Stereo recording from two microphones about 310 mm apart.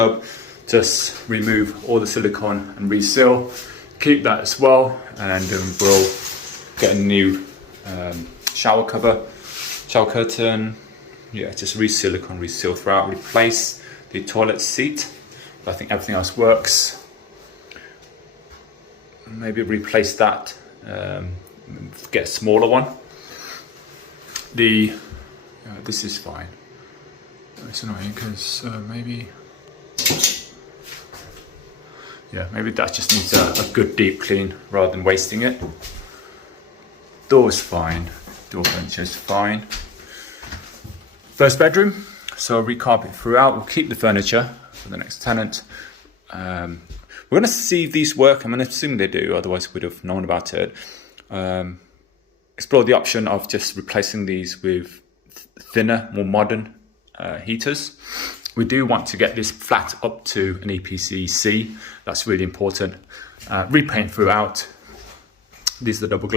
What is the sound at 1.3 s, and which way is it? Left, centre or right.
Speech, centre.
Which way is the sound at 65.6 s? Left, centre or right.
Centre.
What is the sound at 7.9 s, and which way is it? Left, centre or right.
Speech, centre.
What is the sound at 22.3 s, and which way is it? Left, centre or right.
Speech, centre.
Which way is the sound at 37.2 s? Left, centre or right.
Centre.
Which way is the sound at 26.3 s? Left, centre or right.
Centre.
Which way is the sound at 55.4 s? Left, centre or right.
Centre.